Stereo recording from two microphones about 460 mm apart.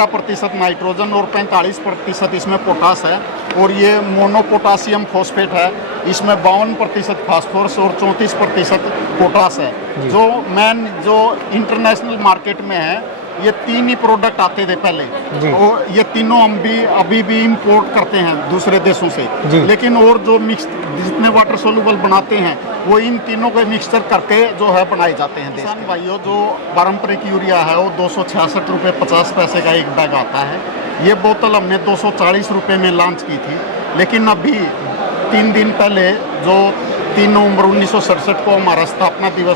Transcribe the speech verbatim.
प्रतिशत नाइट्रोजन और पैंतालीस प्रतिशत इसमें पोटास है और ये मोनोपोटासियम फॉस्फेट है। इसमें बावन प्रतिशत फास्फोरस और चौंतीस प्रतिशत पोटास है। जो मेन जो इंटरनेशनल मार्केट में है ये तीन ही प्रोडक्ट आते थे पहले, और ये तीनों हम भी अभी भी इंपोर्ट करते हैं दूसरे देशों से, लेकिन और जो मिक्स जितने वाटर सोल्यूबल बनाते हैं वो इन तीनों के मिक्सचर करके जो है बनाए जाते हैं। किसान भाइयों, जो पारंपरिक यूरिया है वो दो सौ छियासठ रुपये पचास पैसे का एक बैग आता है। ये बोतल हमने दो सौ चालीस रुपये में लॉन्च की थी, लेकिन अभी तीन दिन पहले जो तीन नवंबर उन्नीस सौ सड़सठ को हमारा स्थापना दिवस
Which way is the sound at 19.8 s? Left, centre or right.
Left.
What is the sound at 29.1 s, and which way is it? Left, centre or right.
Speech, left.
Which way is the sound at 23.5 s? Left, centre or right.
Left.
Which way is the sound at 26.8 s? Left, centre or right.
Left.